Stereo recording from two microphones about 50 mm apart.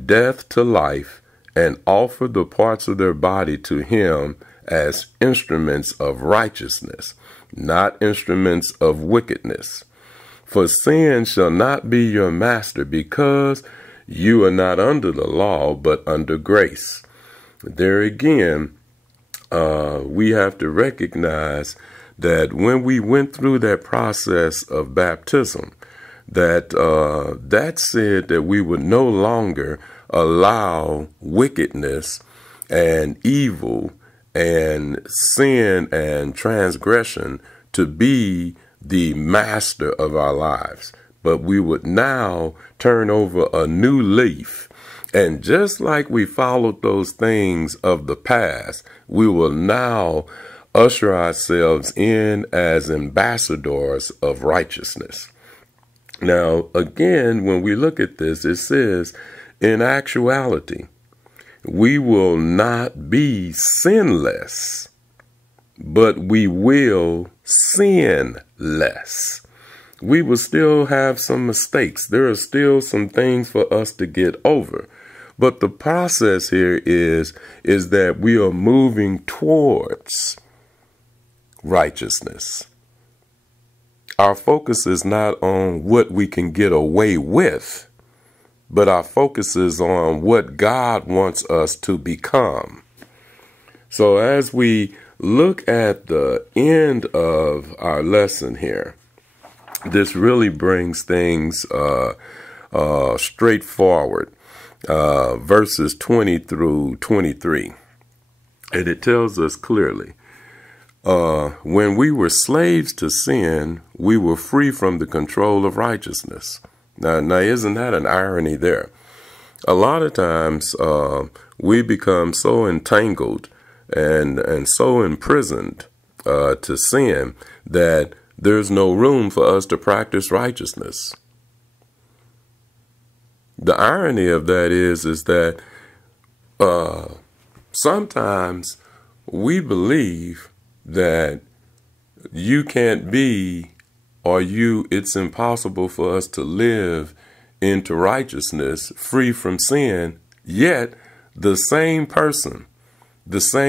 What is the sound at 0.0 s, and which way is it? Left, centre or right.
Speech, centre.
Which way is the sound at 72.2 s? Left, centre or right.
Left.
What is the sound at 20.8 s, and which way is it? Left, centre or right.
Speech, centre.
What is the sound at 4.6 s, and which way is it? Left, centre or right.
Speech, centre.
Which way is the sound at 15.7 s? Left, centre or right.
Left.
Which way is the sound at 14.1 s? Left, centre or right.
Left.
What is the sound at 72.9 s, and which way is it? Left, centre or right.
Speech, left.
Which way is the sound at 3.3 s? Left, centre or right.
Centre.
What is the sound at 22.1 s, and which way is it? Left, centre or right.
Speech, centre.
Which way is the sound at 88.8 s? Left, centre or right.
Centre.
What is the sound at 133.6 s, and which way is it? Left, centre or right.
Speech, centre.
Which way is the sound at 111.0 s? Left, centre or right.
Centre.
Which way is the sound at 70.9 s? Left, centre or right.
Left.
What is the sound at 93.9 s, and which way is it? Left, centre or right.
Speech, left.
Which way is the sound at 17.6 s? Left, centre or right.
Left.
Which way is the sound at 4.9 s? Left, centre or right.
Left.